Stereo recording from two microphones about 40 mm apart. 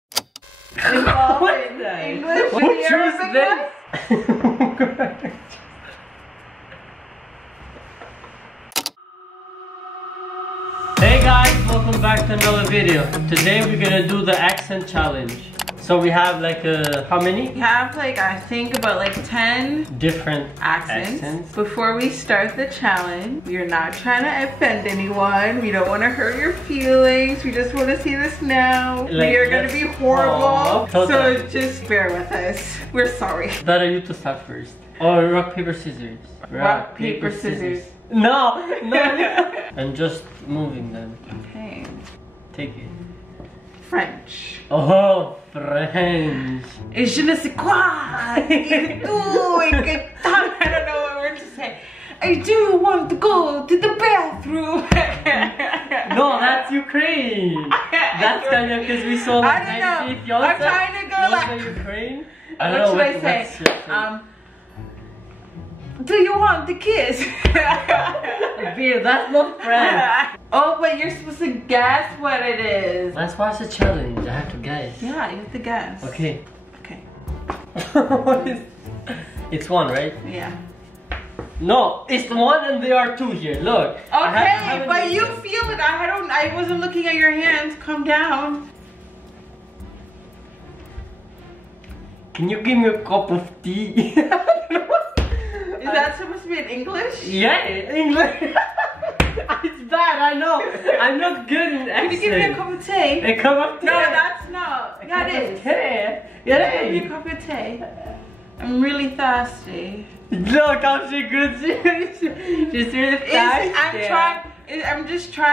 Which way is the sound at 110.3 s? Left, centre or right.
Left.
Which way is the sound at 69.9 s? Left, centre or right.
Centre.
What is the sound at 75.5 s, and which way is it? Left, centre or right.
A woman's voice, centre.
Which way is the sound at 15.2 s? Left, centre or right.
Centre.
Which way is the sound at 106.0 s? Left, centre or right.
Centre.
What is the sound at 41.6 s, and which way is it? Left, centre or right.
Drawer open or close, centre.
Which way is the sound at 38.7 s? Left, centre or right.
Centre.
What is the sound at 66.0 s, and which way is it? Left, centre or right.
A woman's voice, centre.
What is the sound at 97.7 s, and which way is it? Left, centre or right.
Speech, left.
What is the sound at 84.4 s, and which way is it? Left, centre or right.
Speech, right.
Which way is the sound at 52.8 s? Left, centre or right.
Right.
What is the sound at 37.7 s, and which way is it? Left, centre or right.
A woman's voice, centre.